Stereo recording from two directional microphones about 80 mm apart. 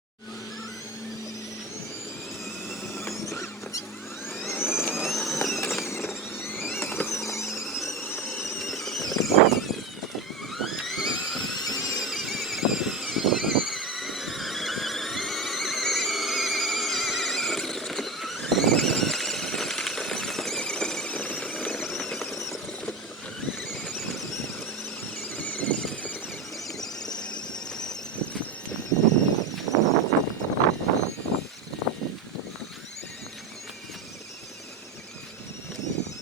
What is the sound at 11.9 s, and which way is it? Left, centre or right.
Vehicle, centre.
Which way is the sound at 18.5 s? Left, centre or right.
Centre.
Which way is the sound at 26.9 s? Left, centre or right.
Left.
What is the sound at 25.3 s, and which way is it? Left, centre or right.
Squeal, centre.